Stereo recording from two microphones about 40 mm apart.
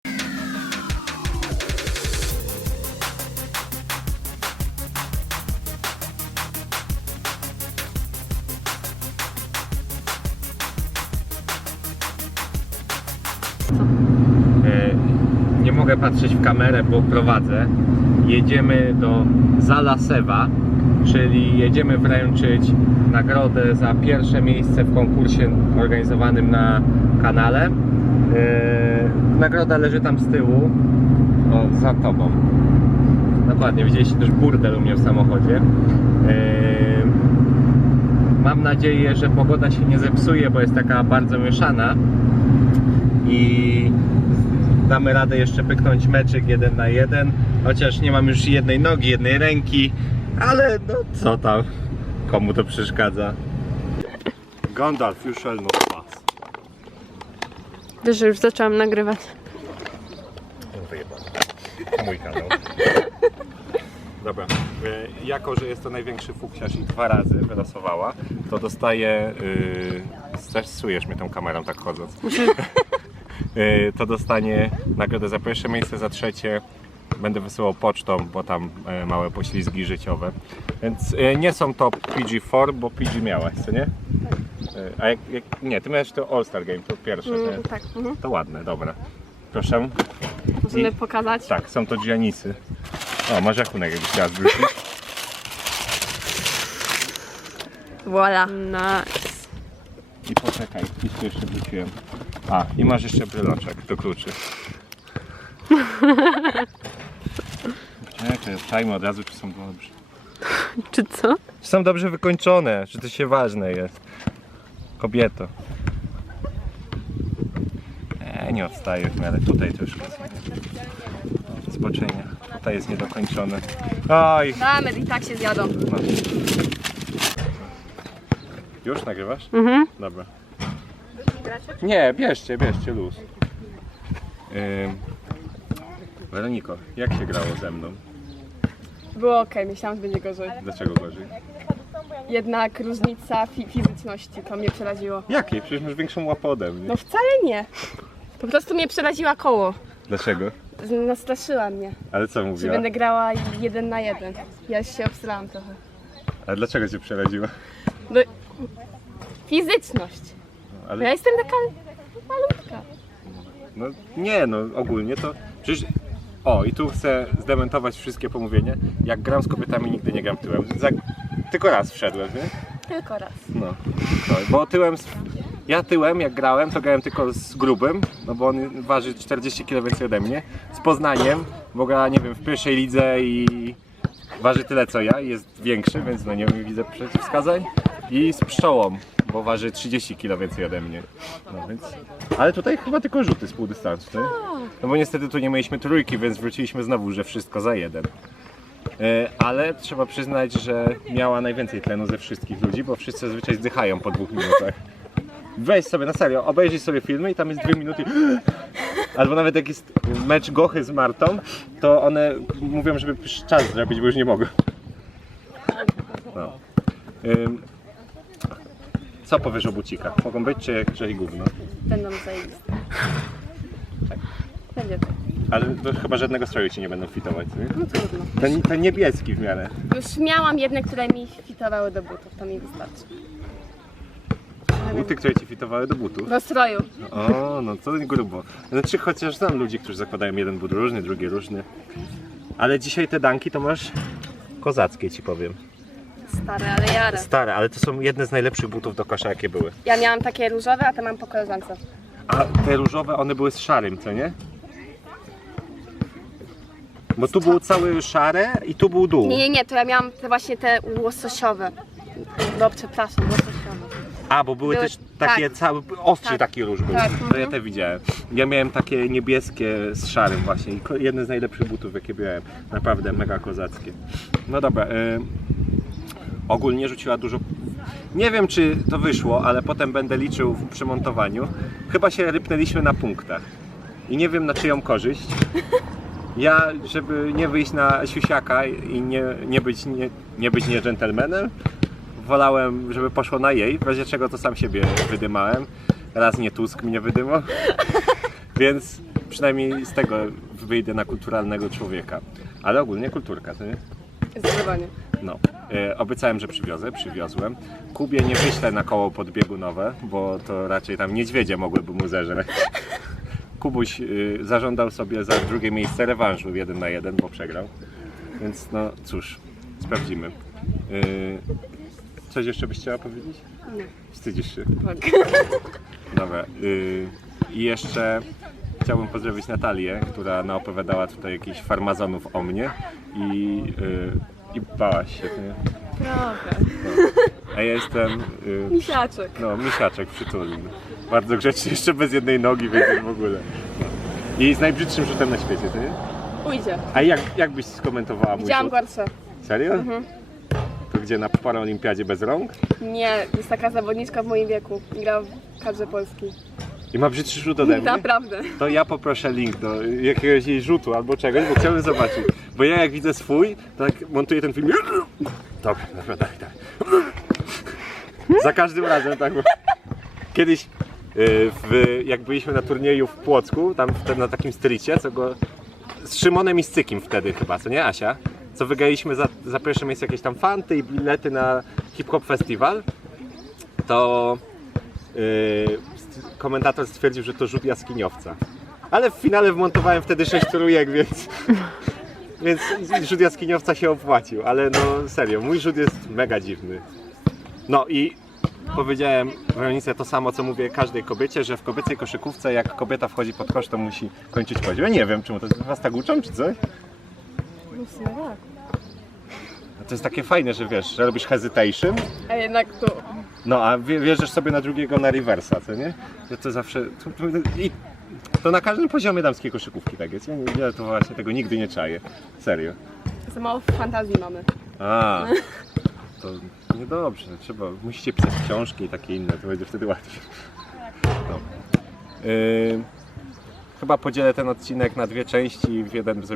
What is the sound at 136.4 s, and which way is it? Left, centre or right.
Speech, centre.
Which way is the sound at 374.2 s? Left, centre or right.
Centre.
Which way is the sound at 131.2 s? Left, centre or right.
Left.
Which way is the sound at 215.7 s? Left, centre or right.
Left.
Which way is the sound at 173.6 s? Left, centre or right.
Centre.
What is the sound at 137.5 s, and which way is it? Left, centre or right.
Speech, centre.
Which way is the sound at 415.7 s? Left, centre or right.
Centre.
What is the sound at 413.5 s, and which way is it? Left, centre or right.
Speech, centre.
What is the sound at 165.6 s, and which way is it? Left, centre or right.
Speech, centre.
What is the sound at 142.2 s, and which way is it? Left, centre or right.
Speech, centre.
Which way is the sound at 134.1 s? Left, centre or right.
Centre.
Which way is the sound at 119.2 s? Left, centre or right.
Centre.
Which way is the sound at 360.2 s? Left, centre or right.
Centre.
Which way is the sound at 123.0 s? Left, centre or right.
Centre.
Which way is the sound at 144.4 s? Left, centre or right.
Centre.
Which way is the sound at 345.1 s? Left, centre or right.
Right.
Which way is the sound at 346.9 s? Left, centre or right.
Centre.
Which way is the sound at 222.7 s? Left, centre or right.
Left.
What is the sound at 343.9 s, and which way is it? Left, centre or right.
Vehicle, right.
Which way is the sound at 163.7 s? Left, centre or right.
Centre.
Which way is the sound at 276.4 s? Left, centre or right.
Centre.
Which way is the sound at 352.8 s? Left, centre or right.
Centre.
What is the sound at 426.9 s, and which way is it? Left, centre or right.
Speech, centre.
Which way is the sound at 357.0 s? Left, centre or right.
Centre.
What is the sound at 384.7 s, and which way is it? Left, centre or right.
Basketball bounce, left.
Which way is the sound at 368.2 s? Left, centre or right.
Centre.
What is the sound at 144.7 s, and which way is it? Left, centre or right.
Speech, centre.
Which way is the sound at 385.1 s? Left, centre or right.
Centre.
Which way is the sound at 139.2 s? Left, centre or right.
Centre.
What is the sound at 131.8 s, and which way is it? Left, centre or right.
Speech, centre.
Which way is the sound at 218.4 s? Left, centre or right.
Left.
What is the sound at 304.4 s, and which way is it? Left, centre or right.
Speech, centre.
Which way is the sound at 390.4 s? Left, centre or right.
Centre.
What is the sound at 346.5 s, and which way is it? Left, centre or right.
Speech, centre.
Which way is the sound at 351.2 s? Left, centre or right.
Centre.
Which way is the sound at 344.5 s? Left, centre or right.
Centre.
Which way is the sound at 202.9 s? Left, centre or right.
Centre.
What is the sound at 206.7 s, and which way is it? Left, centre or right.
Speech, centre.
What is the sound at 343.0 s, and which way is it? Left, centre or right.
Speech, centre.